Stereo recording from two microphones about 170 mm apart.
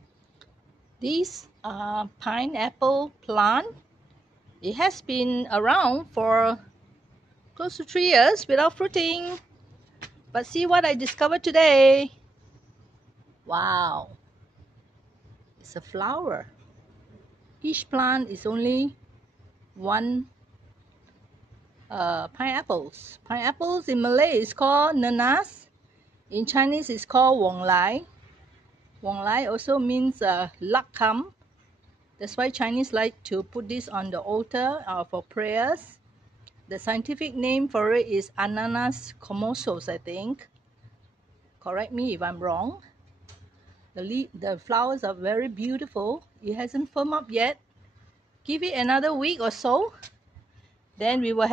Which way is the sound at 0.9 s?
Centre (ahead or behind).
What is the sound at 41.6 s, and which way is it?
Speech, 10° right (ahead or behind).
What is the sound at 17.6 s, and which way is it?
A woman's voice, 10° right (ahead or behind).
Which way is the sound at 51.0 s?
5° left (ahead or behind).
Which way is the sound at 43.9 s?
15° right (ahead or behind).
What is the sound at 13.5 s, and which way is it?
Speech, 15° right (ahead or behind).